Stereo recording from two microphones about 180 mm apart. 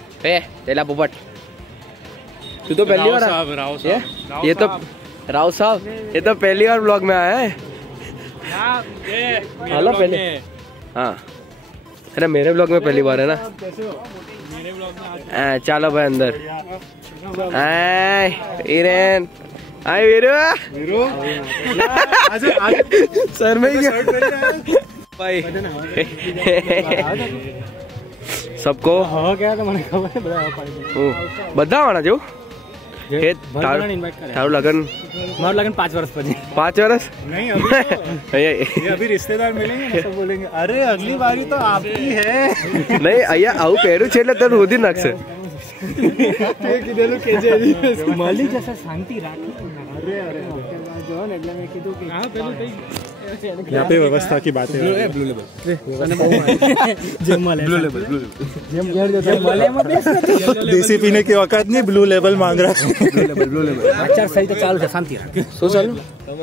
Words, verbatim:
ए तेला पोपट तू तो पहली बार ये ये तो राव साहब ये तो पहली बार ब्लॉग में आया है। हेलो पहले हाँ अरे मेरे ब्लॉग में पहली बार है ना। चलो भाई अंदर। वीरेन हाय वीरू वीरू सर में भाई सबको બધા આવવાના જો તારું લગન મારું લગન पाँच वर्ष પછી पाँच वर्ष नहीं अभी तो ये अभी रिश्तेदार मिलेंगे ना सब बोलेंगे अरे अगली बारी तो आपकी है नहीं अय्या આવું પહેરું છે એટલે તને હોદી નાખશે કે કીધેલું કે જે માલી જસા શાંતિ રાખી अरे अरे જો ને એટલે મેં કીધું કે હા પેલું કઈ यहाँ पे व्यवस्था की बात है ब्लू लेबल ब्लू लेबल देसी पीने की औकात नहीं ब्लू लेबल मांग रहा है ब्लू लेबल ब्लू लेबल अच्छा सही तो चालू है शांति शो चालू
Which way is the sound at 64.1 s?
50° left (ahead or behind).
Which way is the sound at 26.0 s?
5° left (ahead or behind).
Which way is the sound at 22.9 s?
Centre (ahead or behind).